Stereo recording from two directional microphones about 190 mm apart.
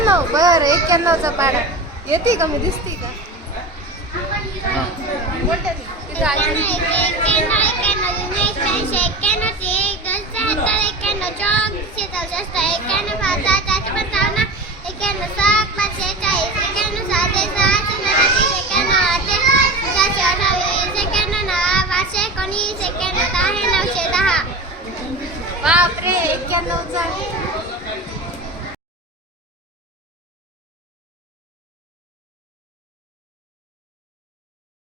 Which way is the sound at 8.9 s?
10° left (ahead or behind).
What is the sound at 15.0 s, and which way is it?
Child singing, 5° left (ahead or behind).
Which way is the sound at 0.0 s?
15° right (ahead or behind).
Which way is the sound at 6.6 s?
10° left (ahead or behind).